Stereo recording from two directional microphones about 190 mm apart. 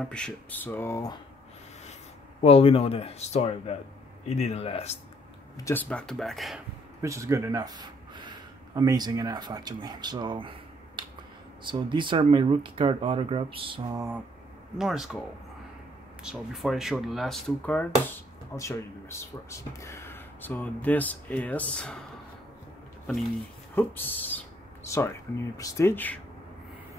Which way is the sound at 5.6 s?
10° left (ahead or behind).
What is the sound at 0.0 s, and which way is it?
Speech, 5° left (ahead or behind).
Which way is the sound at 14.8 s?
Centre (ahead or behind).